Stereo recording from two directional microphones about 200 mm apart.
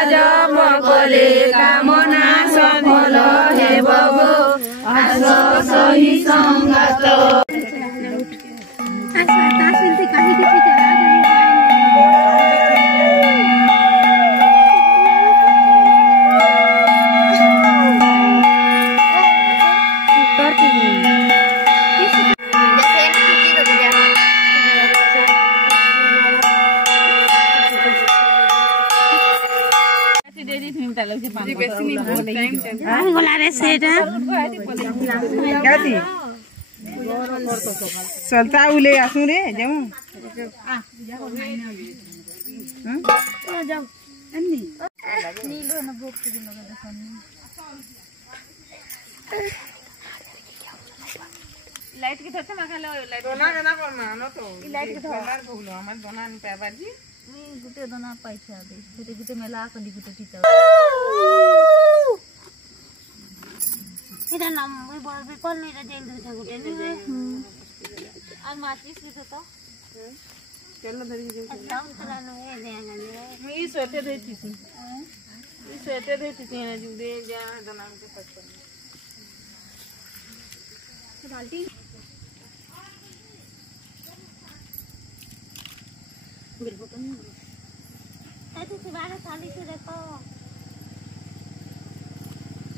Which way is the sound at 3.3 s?
55° right (ahead or behind).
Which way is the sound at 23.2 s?
40° right (ahead or behind).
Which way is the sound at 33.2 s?
45° left (ahead or behind).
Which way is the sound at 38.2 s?
40° left (ahead or behind).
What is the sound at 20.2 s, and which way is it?
Bell, 55° right (ahead or behind).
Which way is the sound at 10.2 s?
45° right (ahead or behind).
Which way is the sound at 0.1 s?
50° right (ahead or behind).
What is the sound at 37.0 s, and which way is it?
Speech, 50° right (ahead or behind).